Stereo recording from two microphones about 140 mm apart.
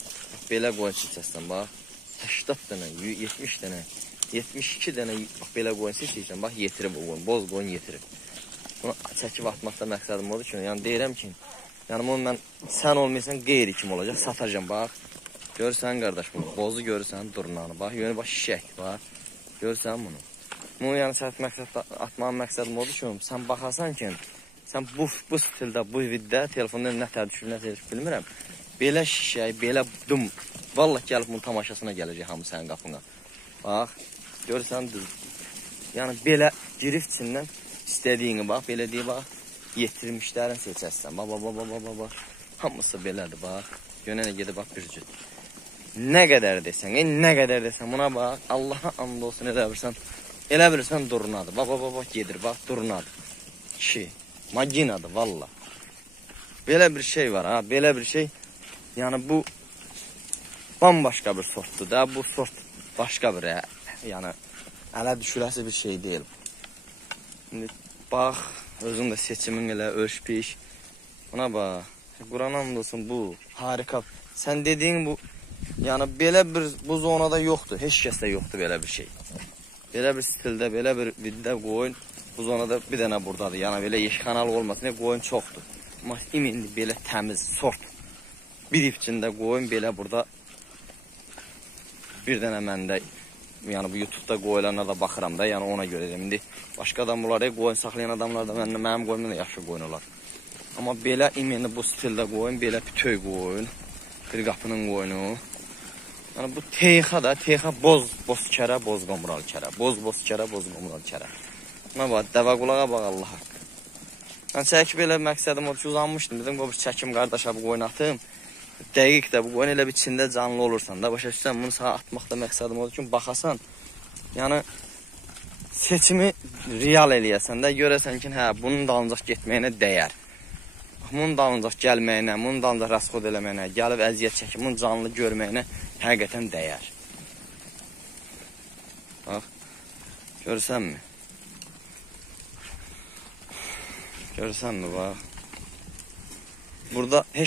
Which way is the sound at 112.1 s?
5° left (ahead or behind).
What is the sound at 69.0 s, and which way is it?
A man's voice, 5° left (ahead or behind).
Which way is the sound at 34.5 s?
5° left (ahead or behind).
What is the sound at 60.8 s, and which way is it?
Speech, 15° left (ahead or behind).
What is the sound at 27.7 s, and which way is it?
Speech, centre (ahead or behind).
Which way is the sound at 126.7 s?
15° left (ahead or behind).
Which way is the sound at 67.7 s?
5° left (ahead or behind).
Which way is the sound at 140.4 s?
10° left (ahead or behind).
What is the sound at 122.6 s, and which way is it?
Speech, 30° right (ahead or behind).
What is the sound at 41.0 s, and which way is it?
Speech, 5° left (ahead or behind).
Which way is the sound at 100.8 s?
15° left (ahead or behind).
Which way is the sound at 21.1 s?
15° left (ahead or behind).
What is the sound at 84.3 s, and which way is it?
Speech, 10° left (ahead or behind).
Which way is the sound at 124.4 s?
15° left (ahead or behind).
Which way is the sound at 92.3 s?
10° left (ahead or behind).